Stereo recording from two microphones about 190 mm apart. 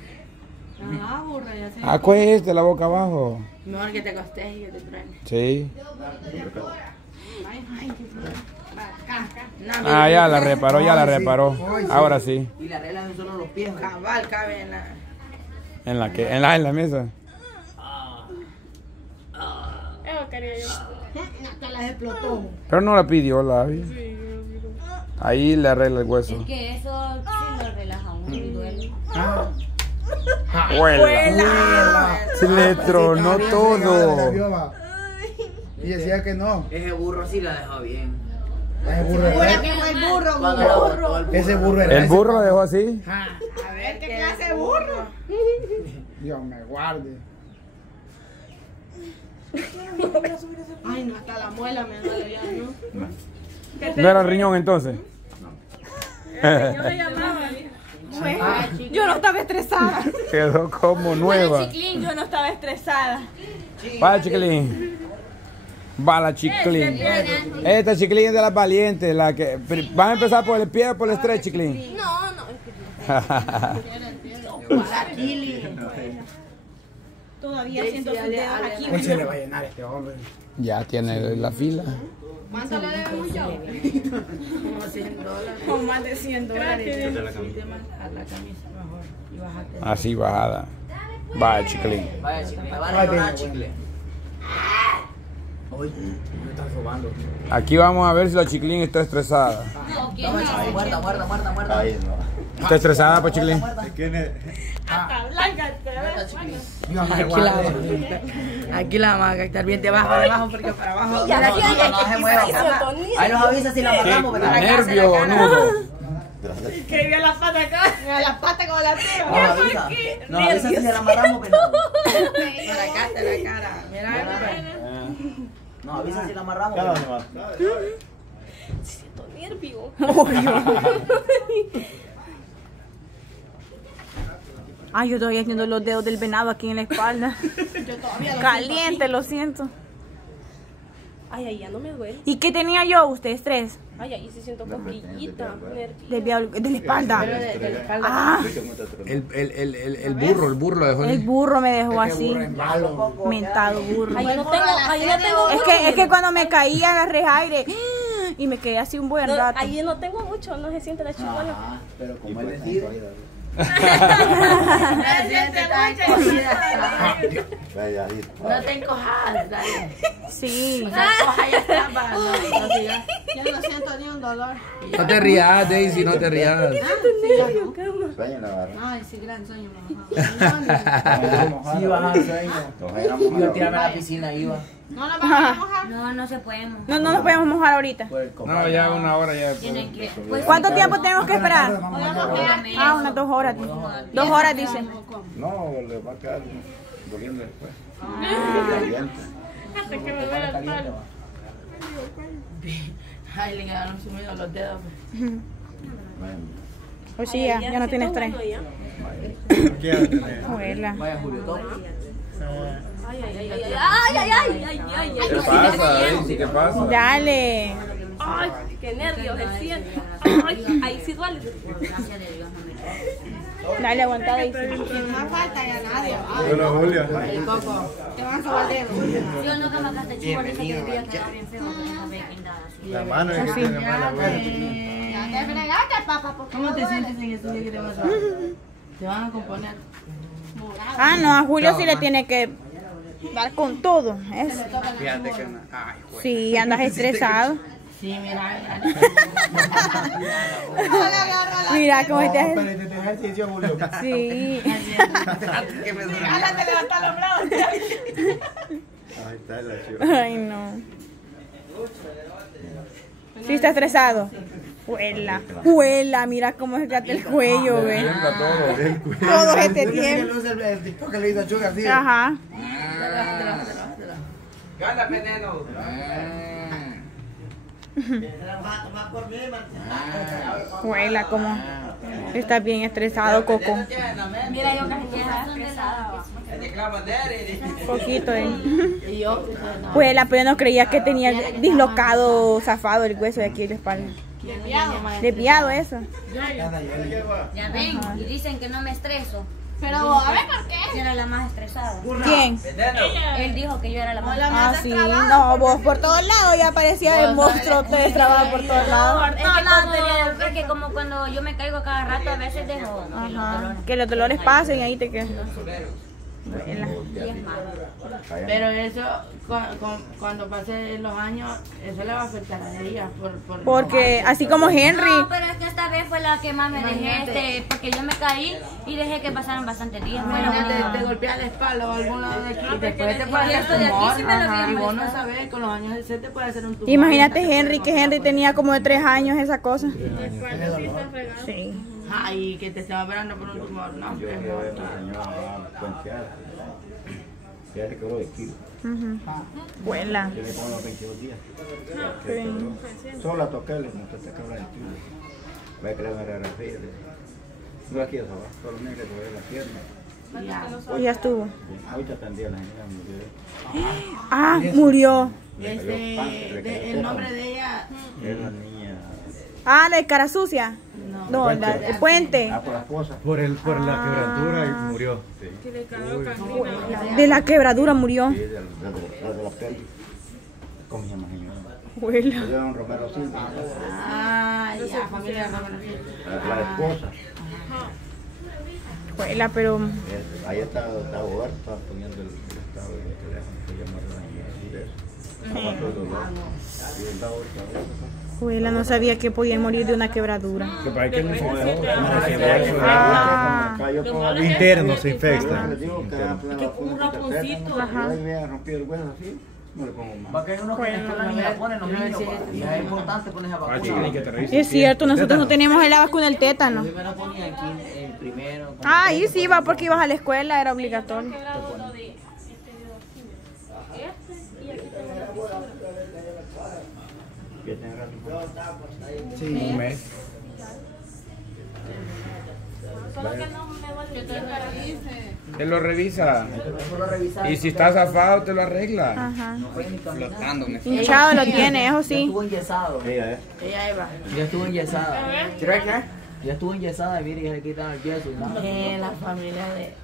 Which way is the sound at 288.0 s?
10° right (ahead or behind).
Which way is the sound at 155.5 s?
10° right (ahead or behind).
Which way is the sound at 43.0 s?
45° left (ahead or behind).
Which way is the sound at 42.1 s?
10° left (ahead or behind).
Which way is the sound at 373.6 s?
15° right (ahead or behind).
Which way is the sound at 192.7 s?
10° right (ahead or behind).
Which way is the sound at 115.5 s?
5° right (ahead or behind).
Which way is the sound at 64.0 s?
15° left (ahead or behind).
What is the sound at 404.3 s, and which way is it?
Speech, 60° right (ahead or behind).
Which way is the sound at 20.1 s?
60° left (ahead or behind).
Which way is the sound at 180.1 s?
50° left (ahead or behind).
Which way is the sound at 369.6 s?
15° right (ahead or behind).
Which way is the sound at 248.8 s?
10° right (ahead or behind).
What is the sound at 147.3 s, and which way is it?
Speech, 50° right (ahead or behind).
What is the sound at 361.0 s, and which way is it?
Speech, 15° right (ahead or behind).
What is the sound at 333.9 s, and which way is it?
A woman's voice, 20° right (ahead or behind).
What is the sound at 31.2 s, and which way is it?
Music, 60° left (ahead or behind).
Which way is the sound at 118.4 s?
25° left (ahead or behind).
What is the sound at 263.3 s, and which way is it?
A woman's voice, 10° right (ahead or behind).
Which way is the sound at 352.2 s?
15° right (ahead or behind).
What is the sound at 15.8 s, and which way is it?
A man's voice, 10° right (ahead or behind).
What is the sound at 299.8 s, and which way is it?
A woman's voice, 25° left (ahead or behind).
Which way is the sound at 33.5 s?
15° left (ahead or behind).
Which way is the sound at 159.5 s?
Centre (ahead or behind).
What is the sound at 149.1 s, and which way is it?
A man's voice, 55° left (ahead or behind).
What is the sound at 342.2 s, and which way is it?
A woman's voice, 40° right (ahead or behind).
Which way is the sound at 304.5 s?
30° left (ahead or behind).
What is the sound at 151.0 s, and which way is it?
A woman's voice, 15° right (ahead or behind).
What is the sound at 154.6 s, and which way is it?
A woman's voice, 25° left (ahead or behind).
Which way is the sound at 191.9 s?
25° left (ahead or behind).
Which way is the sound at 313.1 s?
25° left (ahead or behind).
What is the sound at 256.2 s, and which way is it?
Speech, 30° left (ahead or behind).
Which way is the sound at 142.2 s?
15° right (ahead or behind).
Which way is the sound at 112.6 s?
10° right (ahead or behind).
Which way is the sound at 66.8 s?
60° left (ahead or behind).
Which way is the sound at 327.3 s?
Centre (ahead or behind).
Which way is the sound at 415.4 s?
40° left (ahead or behind).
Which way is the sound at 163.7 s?
60° left (ahead or behind).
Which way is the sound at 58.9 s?
5° left (ahead or behind).